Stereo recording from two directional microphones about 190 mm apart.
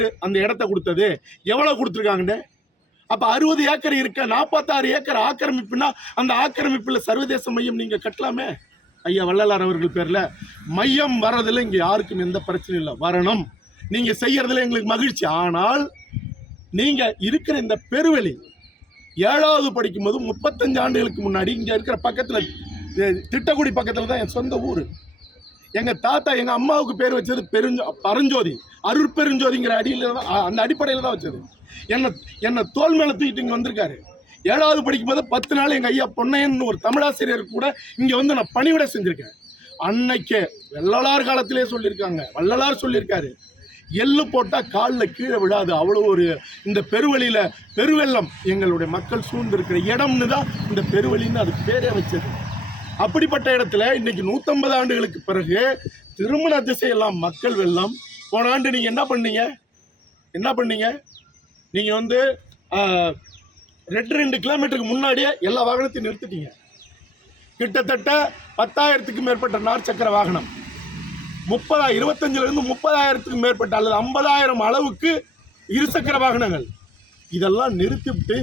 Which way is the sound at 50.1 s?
5° left (ahead or behind).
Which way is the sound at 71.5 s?
5° left (ahead or behind).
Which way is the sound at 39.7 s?
Centre (ahead or behind).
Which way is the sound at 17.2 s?
5° left (ahead or behind).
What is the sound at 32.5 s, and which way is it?
A man's voice, 10° left (ahead or behind).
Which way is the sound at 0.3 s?
5° left (ahead or behind).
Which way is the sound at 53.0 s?
10° left (ahead or behind).